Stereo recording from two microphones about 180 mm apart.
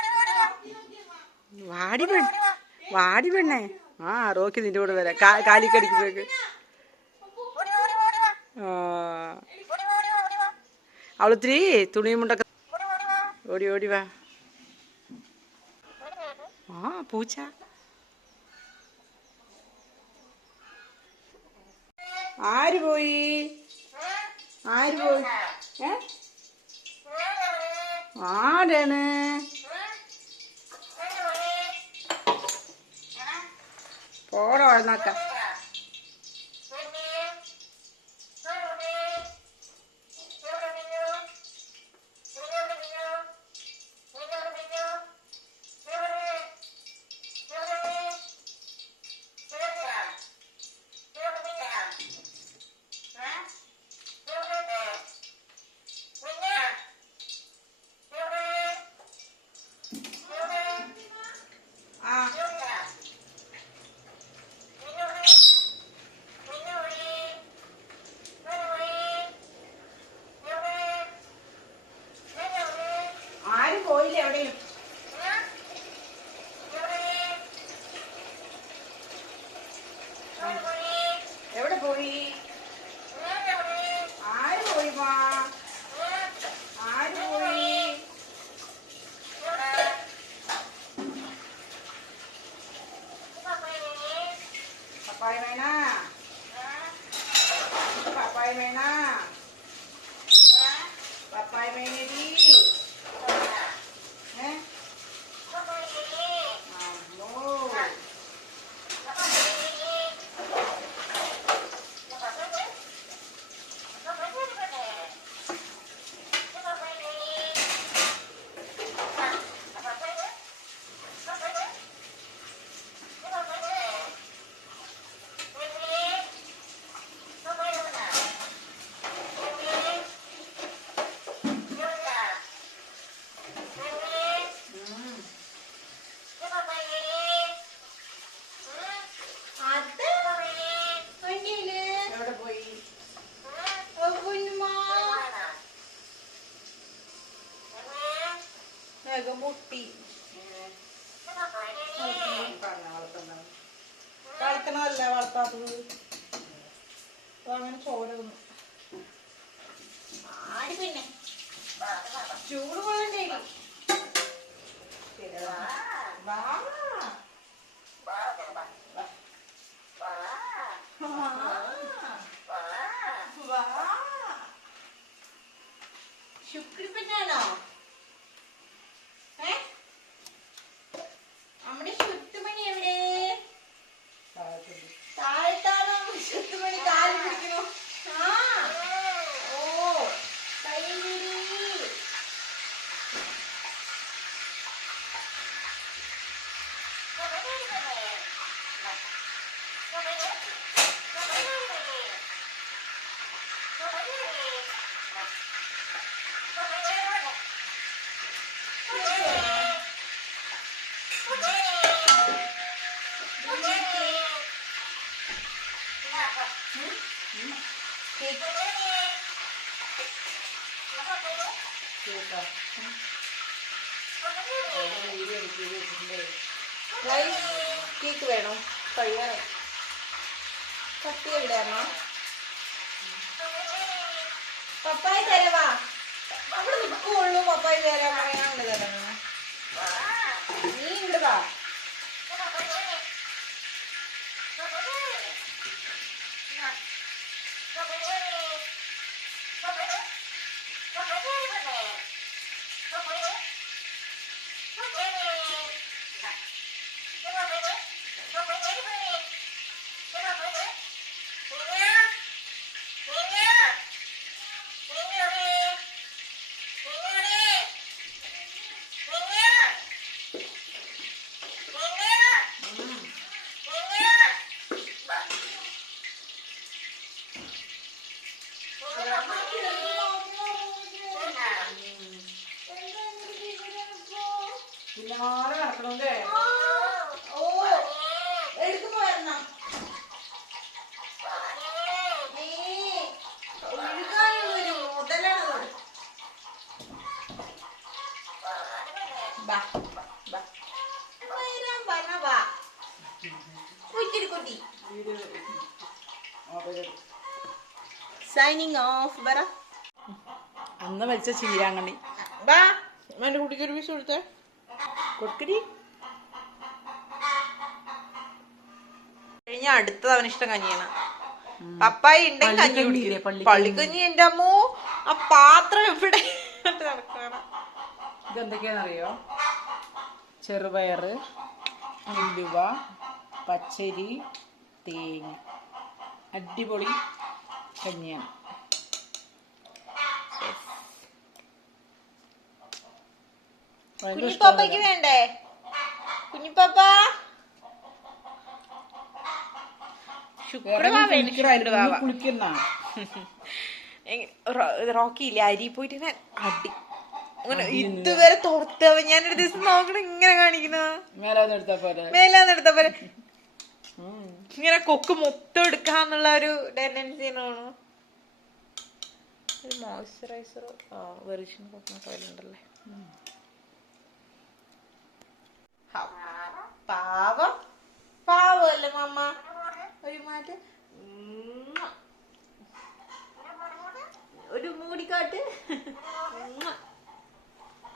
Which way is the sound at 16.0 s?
Centre (ahead or behind).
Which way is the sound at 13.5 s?
Centre (ahead or behind).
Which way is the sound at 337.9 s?
40° left (ahead or behind).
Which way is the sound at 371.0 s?
10° left (ahead or behind).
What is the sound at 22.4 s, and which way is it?
A child's voice, 10° right (ahead or behind).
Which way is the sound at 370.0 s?
25° left (ahead or behind).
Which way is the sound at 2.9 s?
10° left (ahead or behind).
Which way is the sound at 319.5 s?
Centre (ahead or behind).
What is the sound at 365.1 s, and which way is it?
Speech, 5° left (ahead or behind).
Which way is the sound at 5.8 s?
20° left (ahead or behind).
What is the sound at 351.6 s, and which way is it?
A woman's voice, 5° left (ahead or behind).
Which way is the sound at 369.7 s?
10° left (ahead or behind).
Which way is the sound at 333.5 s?
35° left (ahead or behind).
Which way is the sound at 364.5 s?
5° left (ahead or behind).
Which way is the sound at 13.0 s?
25° left (ahead or behind).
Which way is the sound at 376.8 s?
25° left (ahead or behind).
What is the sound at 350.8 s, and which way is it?
A woman's voice, 10° left (ahead or behind).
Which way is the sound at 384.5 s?
10° left (ahead or behind).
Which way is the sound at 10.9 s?
Centre (ahead or behind).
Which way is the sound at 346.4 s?
20° left (ahead or behind).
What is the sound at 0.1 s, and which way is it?
Child singing, 20° left (ahead or behind).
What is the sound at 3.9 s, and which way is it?
Speech, 5° right (ahead or behind).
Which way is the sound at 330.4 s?
25° left (ahead or behind).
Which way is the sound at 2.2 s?
20° left (ahead or behind).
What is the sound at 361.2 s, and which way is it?
A man's voice, 40° left (ahead or behind).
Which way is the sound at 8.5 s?
Centre (ahead or behind).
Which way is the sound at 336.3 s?
40° left (ahead or behind).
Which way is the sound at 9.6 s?
20° left (ahead or behind).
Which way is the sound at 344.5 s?
20° left (ahead or behind).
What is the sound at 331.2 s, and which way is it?
Dishes, centre (ahead or behind).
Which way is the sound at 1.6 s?
Centre (ahead or behind).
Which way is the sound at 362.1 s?
15° left (ahead or behind).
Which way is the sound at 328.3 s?
15° left (ahead or behind).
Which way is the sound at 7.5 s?
20° left (ahead or behind).